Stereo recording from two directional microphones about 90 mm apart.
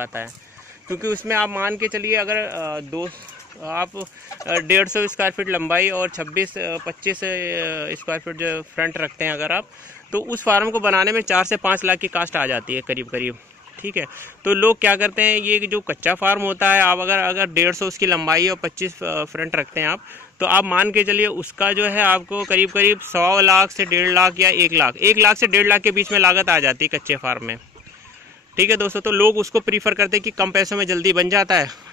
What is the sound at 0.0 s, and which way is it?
Speech, 25° right (ahead or behind).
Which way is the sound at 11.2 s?
10° right (ahead or behind).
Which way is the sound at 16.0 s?
20° right (ahead or behind).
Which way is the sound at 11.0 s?
40° right (ahead or behind).